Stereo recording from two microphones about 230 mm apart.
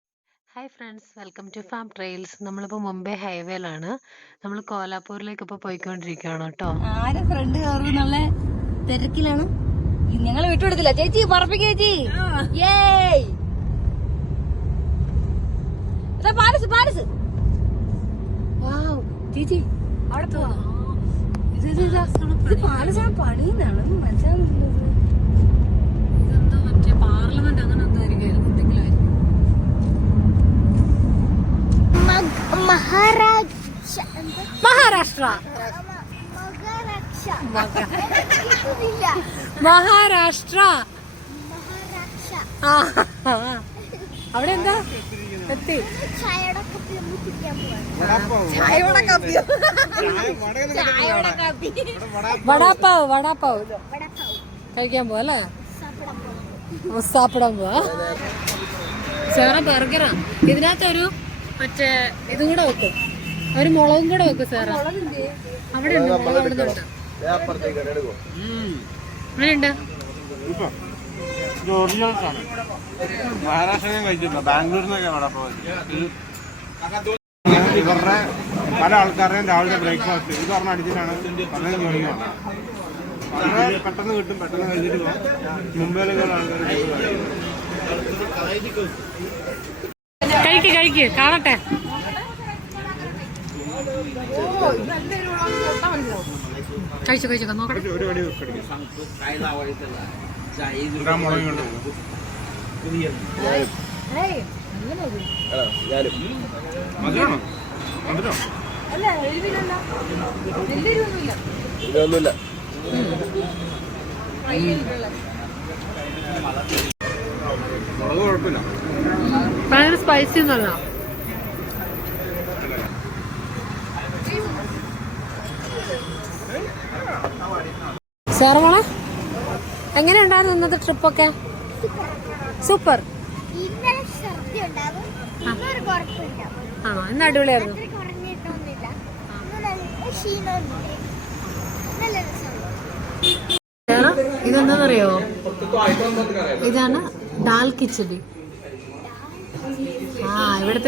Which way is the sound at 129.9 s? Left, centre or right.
Centre.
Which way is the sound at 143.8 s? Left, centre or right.
Centre.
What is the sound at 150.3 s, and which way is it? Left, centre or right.
A woman's voice, centre.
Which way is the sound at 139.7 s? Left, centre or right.
Centre.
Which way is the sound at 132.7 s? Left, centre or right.
Centre.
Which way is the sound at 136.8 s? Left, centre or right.
Centre.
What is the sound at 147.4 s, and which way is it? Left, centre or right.
A woman's voice, centre.